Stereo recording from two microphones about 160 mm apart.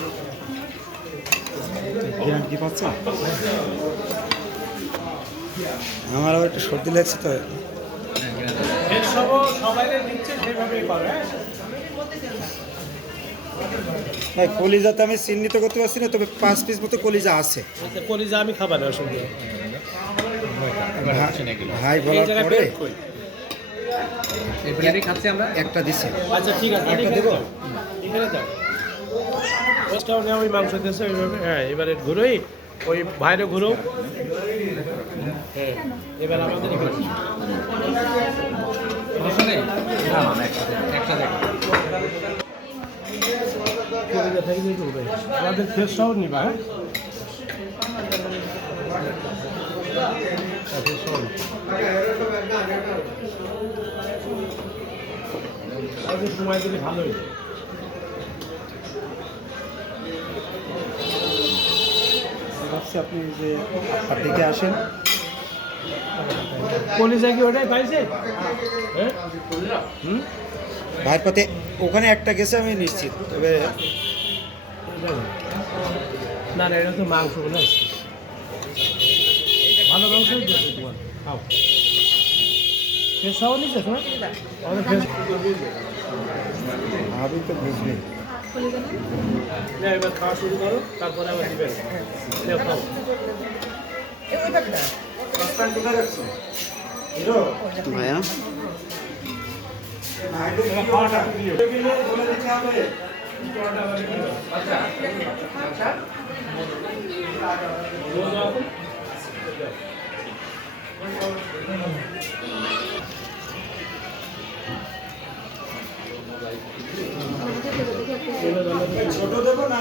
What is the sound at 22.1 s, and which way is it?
A man's voice, 40° right (ahead or behind).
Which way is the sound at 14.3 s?
75° right (ahead or behind).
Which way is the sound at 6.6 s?
40° right (ahead or behind).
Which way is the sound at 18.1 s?
40° right (ahead or behind).